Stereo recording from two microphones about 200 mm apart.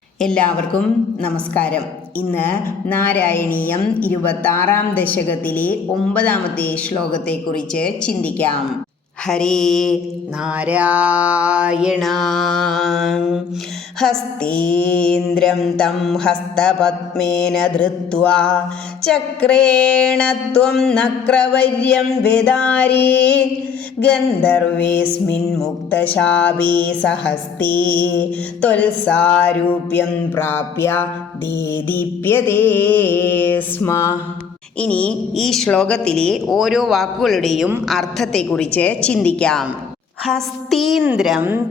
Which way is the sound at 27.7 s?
25° right (ahead or behind).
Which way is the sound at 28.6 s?
5° left (ahead or behind).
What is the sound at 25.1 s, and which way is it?
Speech, 5° left (ahead or behind).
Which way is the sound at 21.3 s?
5° left (ahead or behind).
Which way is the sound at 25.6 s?
15° left (ahead or behind).